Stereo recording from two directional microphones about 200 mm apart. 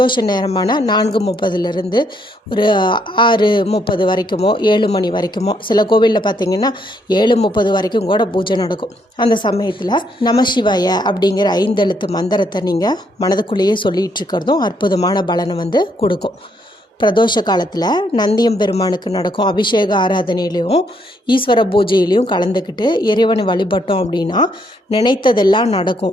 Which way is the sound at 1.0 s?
30° left (ahead or behind).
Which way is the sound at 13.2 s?
20° left (ahead or behind).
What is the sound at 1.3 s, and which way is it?
Speech, 20° left (ahead or behind).